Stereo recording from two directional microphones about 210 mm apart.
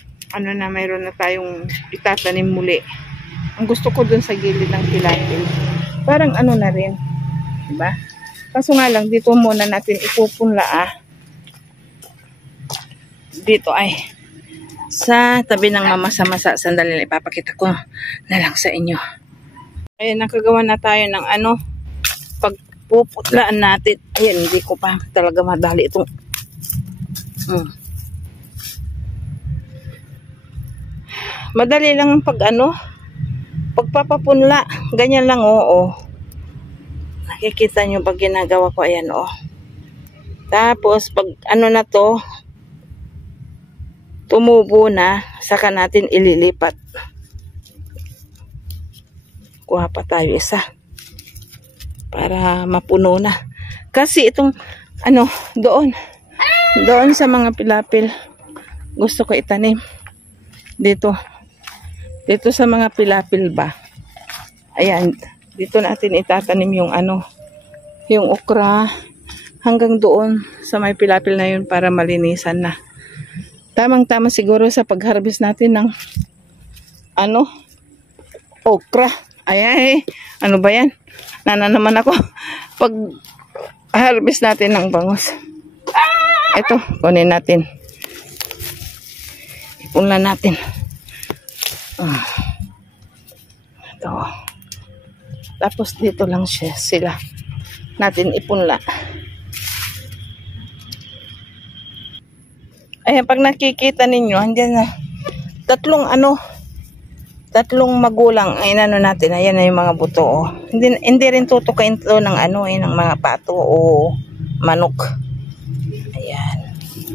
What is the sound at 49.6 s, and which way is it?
Speech, 10° left (ahead or behind).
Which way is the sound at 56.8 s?
15° right (ahead or behind).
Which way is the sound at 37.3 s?
5° left (ahead or behind).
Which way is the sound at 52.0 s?
30° left (ahead or behind).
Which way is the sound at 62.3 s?
25° right (ahead or behind).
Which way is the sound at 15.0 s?
5° right (ahead or behind).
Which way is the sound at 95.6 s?
Centre (ahead or behind).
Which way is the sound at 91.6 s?
20° left (ahead or behind).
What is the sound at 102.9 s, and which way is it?
Speech, 5° left (ahead or behind).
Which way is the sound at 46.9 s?
15° left (ahead or behind).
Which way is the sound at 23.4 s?
5° left (ahead or behind).